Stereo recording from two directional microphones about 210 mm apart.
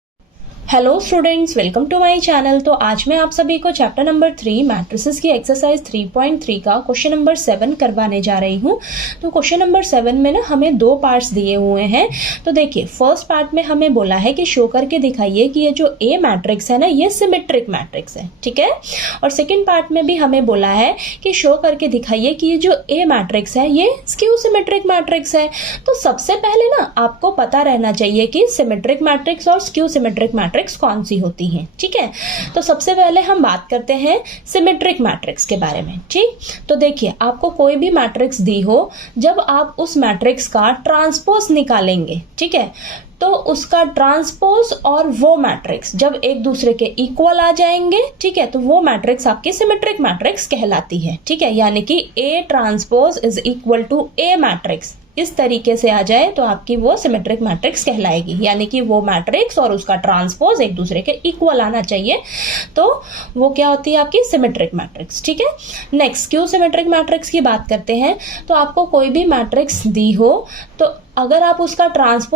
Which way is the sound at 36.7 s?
40° right (ahead or behind).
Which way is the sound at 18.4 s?
40° right (ahead or behind).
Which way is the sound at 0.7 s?
40° right (ahead or behind).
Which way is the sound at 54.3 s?
40° right (ahead or behind).